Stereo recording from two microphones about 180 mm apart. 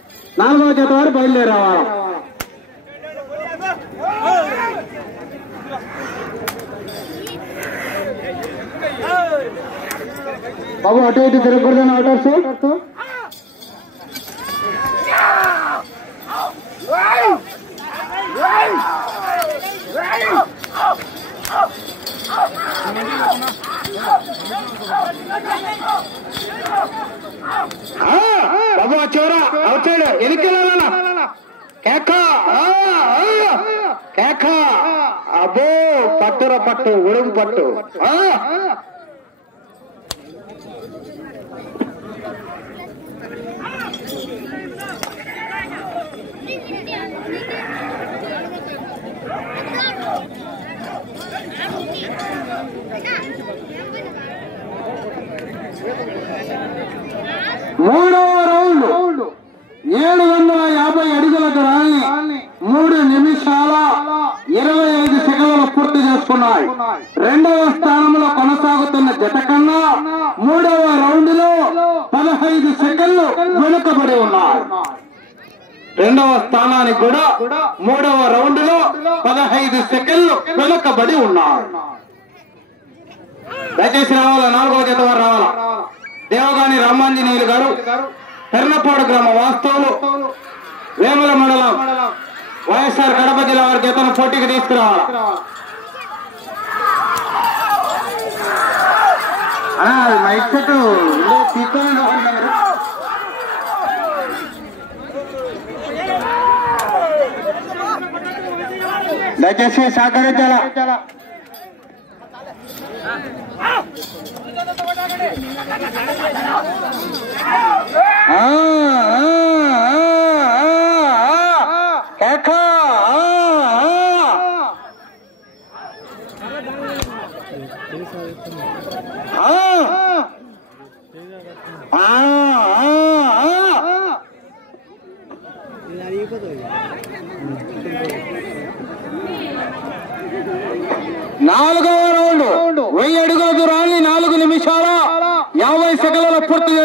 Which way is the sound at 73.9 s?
30° right (ahead or behind).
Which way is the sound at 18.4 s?
10° left (ahead or behind).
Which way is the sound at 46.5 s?
35° right (ahead or behind).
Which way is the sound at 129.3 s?
40° left (ahead or behind).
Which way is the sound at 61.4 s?
20° right (ahead or behind).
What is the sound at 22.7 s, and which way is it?
Speech, 5° left (ahead or behind).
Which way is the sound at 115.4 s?
10° left (ahead or behind).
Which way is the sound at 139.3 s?
55° left (ahead or behind).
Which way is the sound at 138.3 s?
70° left (ahead or behind).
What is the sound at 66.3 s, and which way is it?
Speech, 30° right (ahead or behind).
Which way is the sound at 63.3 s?
15° right (ahead or behind).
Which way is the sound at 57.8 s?
20° right (ahead or behind).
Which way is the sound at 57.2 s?
40° right (ahead or behind).